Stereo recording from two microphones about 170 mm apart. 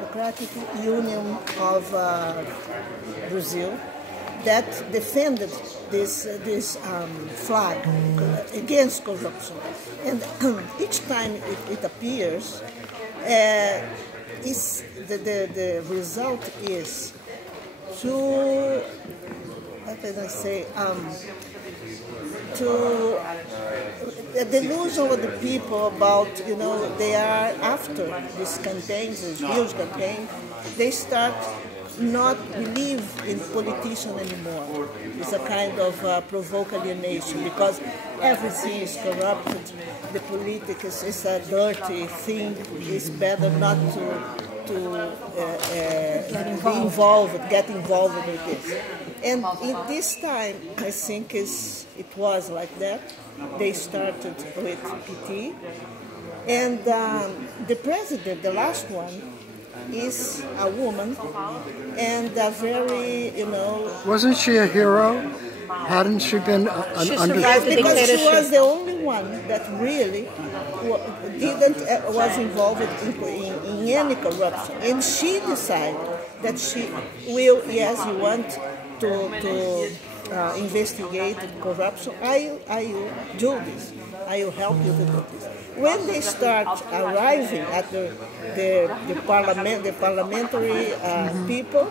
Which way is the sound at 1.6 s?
45° right (ahead or behind).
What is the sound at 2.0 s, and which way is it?
A woman's voice, 20° right (ahead or behind).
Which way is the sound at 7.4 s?
20° right (ahead or behind).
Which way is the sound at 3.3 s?
20° right (ahead or behind).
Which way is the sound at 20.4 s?
15° right (ahead or behind).